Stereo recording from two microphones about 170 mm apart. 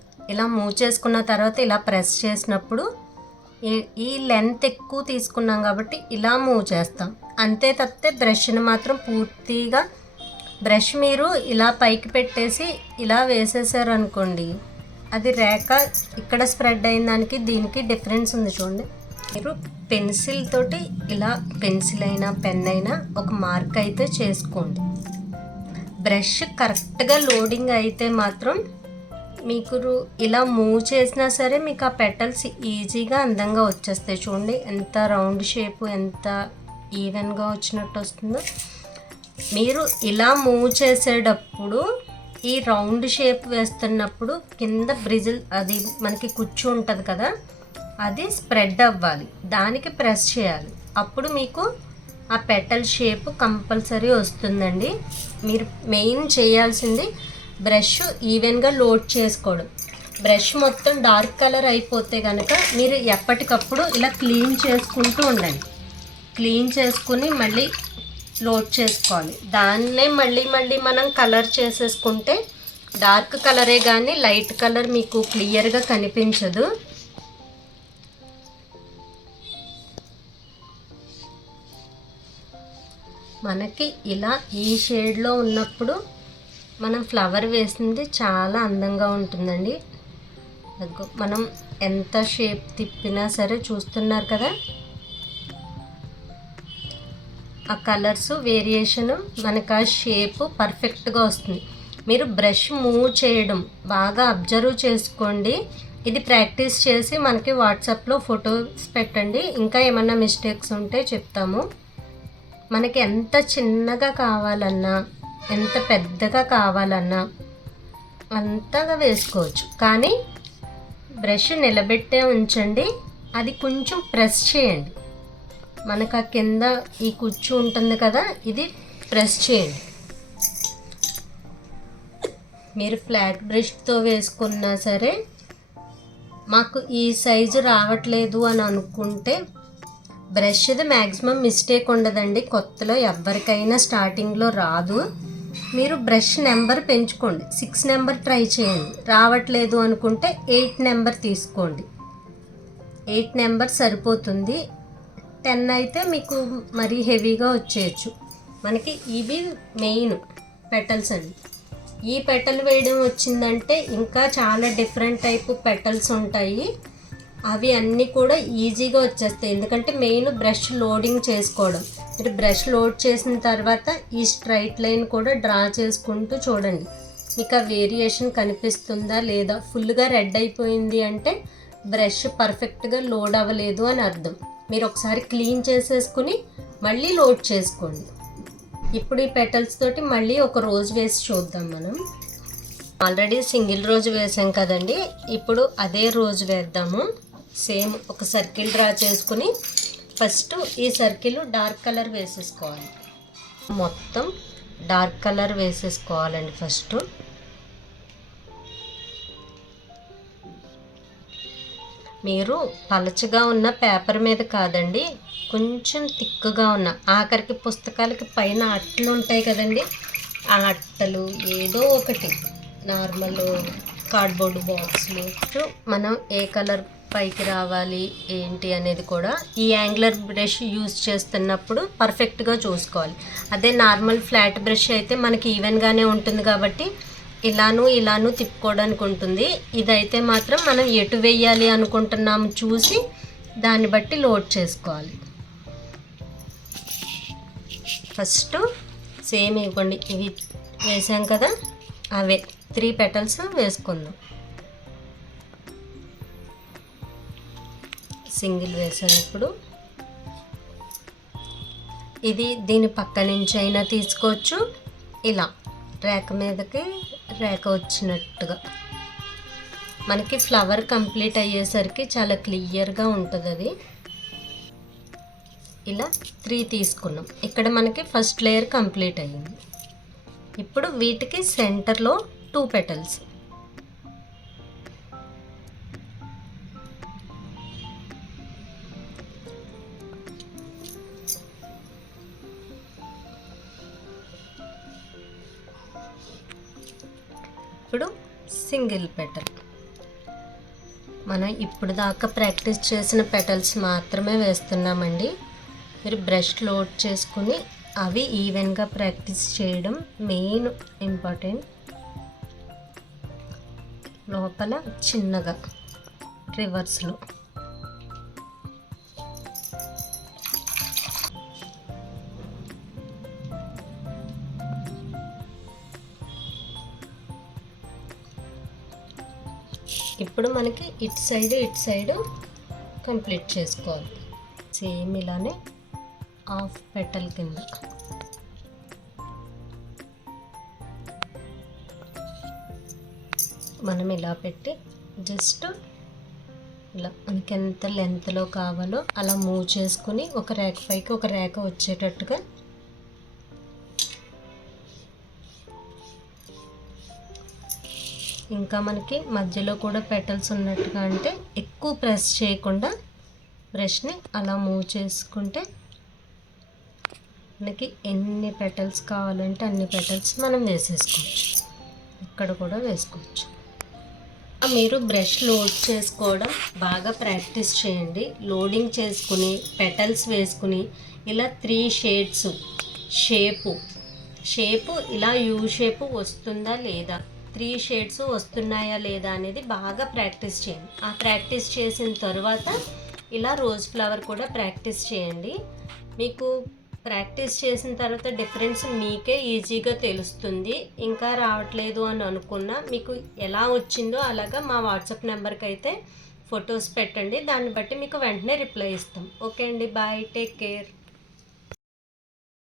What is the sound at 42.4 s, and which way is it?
A woman's voice, centre (ahead or behind).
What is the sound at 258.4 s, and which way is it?
A woman's voice, 25° left (ahead or behind).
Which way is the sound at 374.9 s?
35° left (ahead or behind).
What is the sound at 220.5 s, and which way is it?
Speech, 40° left (ahead or behind).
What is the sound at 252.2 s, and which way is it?
Speech, 25° left (ahead or behind).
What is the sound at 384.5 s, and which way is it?
Speech, 40° left (ahead or behind).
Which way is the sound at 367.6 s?
25° left (ahead or behind).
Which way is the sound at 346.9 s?
30° left (ahead or behind).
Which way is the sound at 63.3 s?
Centre (ahead or behind).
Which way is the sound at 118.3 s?
10° left (ahead or behind).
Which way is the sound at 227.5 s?
Centre (ahead or behind).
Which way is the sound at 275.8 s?
20° left (ahead or behind).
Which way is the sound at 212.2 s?
30° left (ahead or behind).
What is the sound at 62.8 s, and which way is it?
A woman's voice, 15° left (ahead or behind).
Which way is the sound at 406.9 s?
40° left (ahead or behind).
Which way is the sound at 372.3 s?
20° left (ahead or behind).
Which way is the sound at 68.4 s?
5° right (ahead or behind).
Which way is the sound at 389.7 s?
40° left (ahead or behind).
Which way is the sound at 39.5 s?
Centre (ahead or behind).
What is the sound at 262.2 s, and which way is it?
Speech, 20° left (ahead or behind).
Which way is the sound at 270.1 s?
25° left (ahead or behind).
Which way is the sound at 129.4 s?
25° left (ahead or behind).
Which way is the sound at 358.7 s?
30° left (ahead or behind).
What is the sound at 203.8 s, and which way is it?
Speech, 25° left (ahead or behind).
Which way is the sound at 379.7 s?
40° left (ahead or behind).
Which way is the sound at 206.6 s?
25° left (ahead or behind).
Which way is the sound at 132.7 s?
30° left (ahead or behind).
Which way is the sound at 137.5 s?
30° left (ahead or behind).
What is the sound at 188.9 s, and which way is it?
Speech, 30° left (ahead or behind).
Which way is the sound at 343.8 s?
30° left (ahead or behind).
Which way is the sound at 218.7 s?
40° left (ahead or behind).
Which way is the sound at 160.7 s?
30° left (ahead or behind).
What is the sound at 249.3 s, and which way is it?
Speech, 30° left (ahead or behind).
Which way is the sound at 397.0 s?
35° left (ahead or behind).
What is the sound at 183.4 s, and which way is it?
Speech, 25° left (ahead or behind).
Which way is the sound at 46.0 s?
10° left (ahead or behind).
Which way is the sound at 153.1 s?
15° left (ahead or behind).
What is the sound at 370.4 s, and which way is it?
Speech, 30° left (ahead or behind).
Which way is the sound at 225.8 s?
20° left (ahead or behind).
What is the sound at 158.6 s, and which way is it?
A child's voice, 35° left (ahead or behind).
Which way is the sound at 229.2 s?
5° left (ahead or behind).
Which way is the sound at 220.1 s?
45° left (ahead or behind).